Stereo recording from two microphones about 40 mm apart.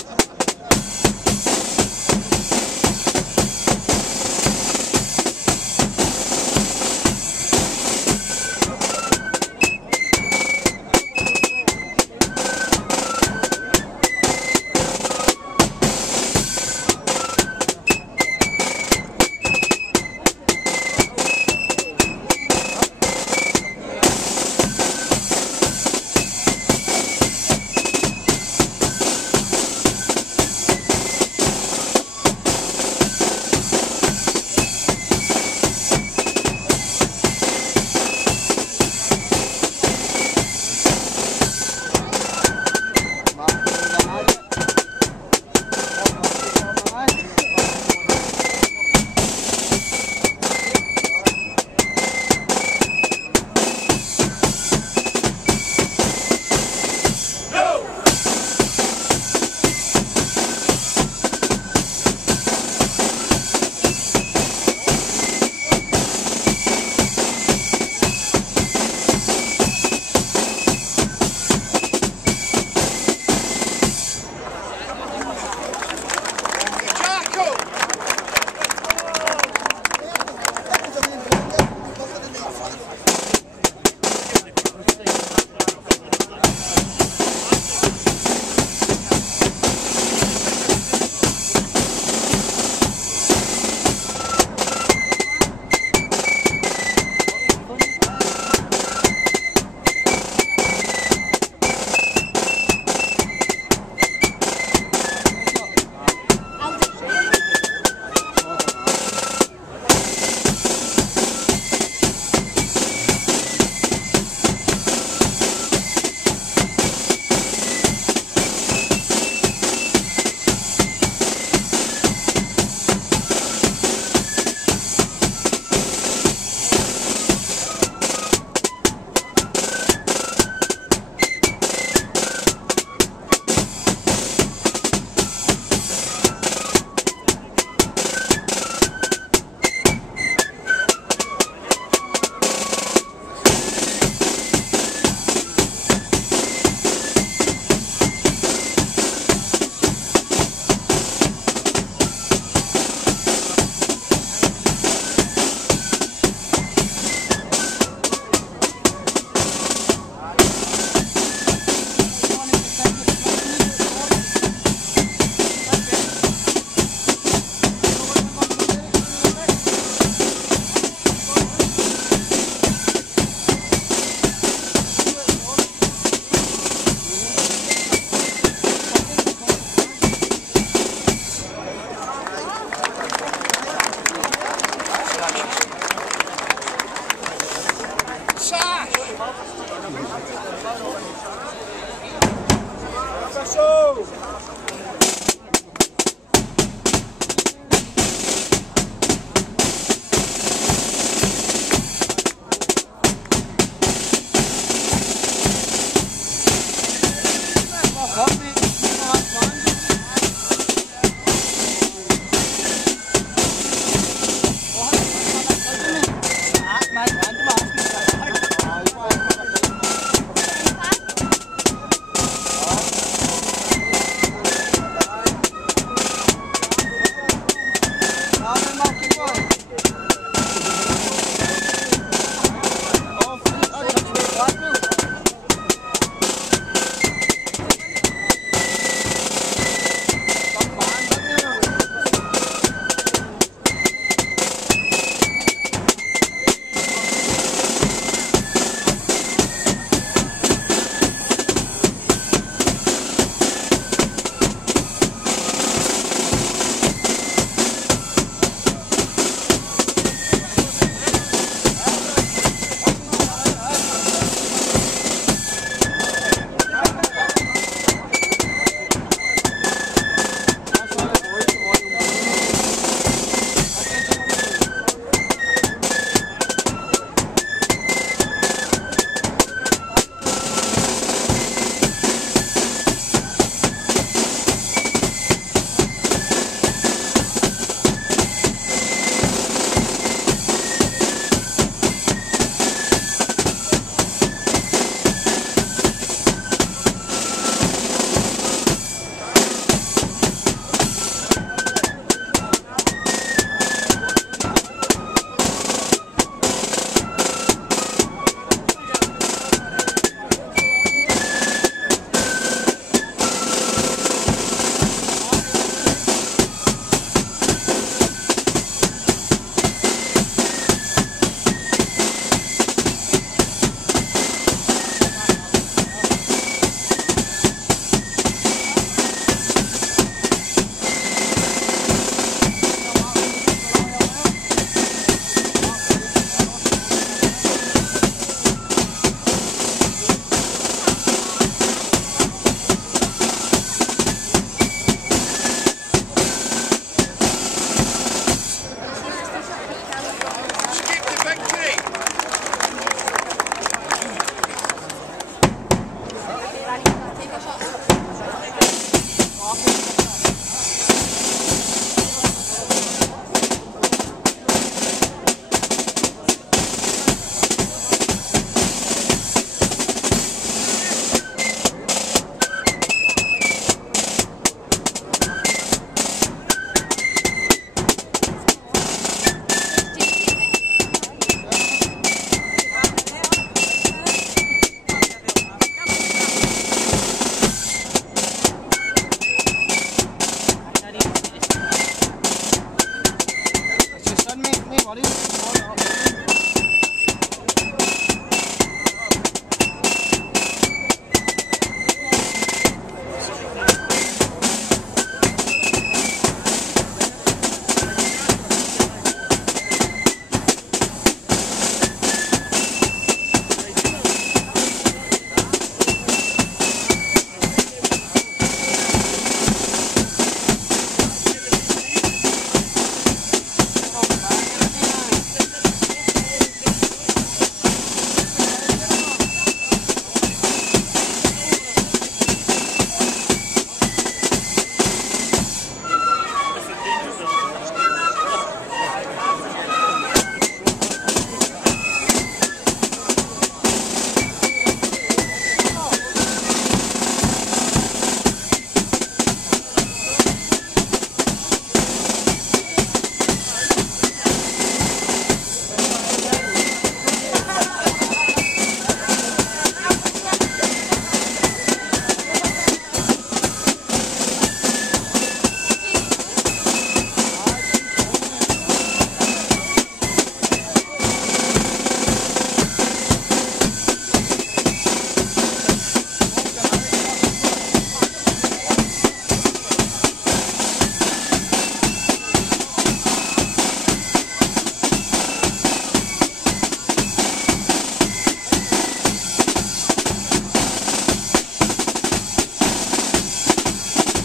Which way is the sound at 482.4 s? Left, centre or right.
Centre.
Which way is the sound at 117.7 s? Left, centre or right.
Centre.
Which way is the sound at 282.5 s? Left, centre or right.
Centre.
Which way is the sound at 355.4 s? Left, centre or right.
Centre.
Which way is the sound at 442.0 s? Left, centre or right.
Centre.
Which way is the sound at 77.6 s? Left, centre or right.
Right.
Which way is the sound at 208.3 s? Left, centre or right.
Centre.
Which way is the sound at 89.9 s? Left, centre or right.
Centre.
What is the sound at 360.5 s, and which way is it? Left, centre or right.
Fireworks, right.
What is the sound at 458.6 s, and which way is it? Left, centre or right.
Music, centre.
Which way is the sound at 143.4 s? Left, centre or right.
Centre.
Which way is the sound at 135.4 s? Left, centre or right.
Centre.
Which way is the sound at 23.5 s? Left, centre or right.
Centre.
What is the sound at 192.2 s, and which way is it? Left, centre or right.
Fireworks, centre.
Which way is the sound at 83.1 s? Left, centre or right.
Centre.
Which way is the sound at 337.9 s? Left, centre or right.
Centre.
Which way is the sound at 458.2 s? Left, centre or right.
Centre.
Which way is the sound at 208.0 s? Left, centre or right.
Right.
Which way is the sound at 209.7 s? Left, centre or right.
Centre.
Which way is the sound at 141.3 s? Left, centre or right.
Centre.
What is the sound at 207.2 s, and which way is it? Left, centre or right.
Music, centre.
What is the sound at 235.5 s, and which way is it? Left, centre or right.
Music, centre.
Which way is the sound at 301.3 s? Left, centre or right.
Centre.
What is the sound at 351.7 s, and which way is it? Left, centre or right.
Run, right.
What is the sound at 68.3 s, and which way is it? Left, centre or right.
Music, centre.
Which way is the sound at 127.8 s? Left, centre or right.
Centre.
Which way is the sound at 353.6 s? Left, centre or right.
Right.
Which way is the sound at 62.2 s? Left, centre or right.
Centre.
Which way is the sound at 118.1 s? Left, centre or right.
Centre.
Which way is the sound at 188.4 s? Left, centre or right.
Right.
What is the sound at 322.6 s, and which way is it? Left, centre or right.
Drum, centre.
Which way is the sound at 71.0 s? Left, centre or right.
Centre.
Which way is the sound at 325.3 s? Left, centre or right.
Centre.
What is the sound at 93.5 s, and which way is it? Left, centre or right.
Drum, centre.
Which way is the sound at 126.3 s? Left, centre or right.
Centre.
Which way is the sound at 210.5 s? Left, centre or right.
Centre.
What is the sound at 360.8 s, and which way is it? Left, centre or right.
Fireworks, centre.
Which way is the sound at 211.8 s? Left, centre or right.
Centre.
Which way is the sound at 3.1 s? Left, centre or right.
Centre.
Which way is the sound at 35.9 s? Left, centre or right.
Centre.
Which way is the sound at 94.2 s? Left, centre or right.
Centre.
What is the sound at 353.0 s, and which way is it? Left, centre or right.
Crowd, right.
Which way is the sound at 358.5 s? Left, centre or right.
Centre.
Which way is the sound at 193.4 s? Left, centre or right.
Left.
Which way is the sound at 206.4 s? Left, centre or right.
Centre.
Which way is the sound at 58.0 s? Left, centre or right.
Centre.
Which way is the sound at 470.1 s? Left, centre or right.
Centre.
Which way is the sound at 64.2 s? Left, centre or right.
Centre.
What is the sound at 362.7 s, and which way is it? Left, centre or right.
Music, centre.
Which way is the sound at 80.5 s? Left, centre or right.
Right.